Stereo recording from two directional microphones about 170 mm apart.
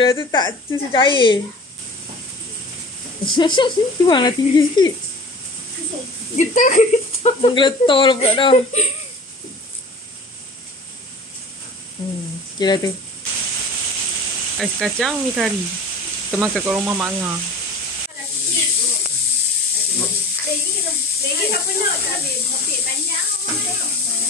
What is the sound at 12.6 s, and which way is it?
Speech, 25° left (ahead or behind).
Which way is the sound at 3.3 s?
30° left (ahead or behind).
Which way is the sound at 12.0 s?
20° left (ahead or behind).